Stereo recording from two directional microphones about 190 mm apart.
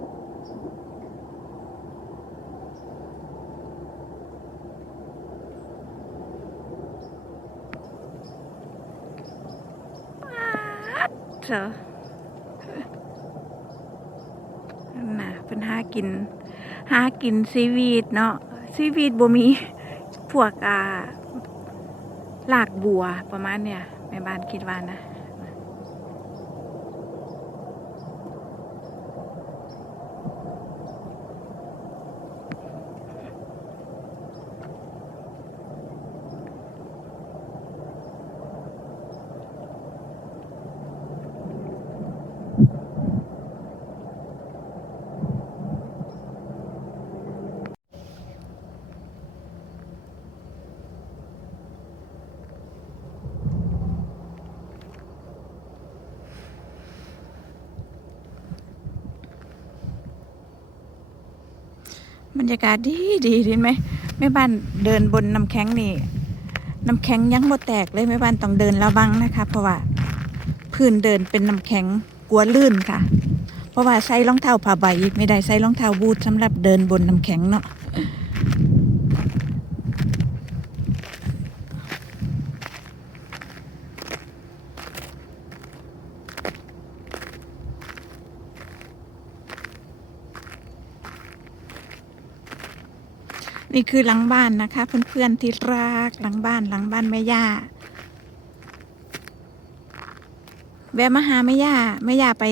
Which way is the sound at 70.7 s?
15° right (ahead or behind).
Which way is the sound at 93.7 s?
25° right (ahead or behind).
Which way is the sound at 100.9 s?
15° right (ahead or behind).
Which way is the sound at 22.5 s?
5° left (ahead or behind).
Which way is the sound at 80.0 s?
Centre (ahead or behind).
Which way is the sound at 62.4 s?
20° right (ahead or behind).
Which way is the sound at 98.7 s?
5° right (ahead or behind).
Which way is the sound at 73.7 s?
20° right (ahead or behind).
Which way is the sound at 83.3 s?
5° right (ahead or behind).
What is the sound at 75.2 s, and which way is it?
Speech, 25° right (ahead or behind).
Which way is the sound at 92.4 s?
5° right (ahead or behind).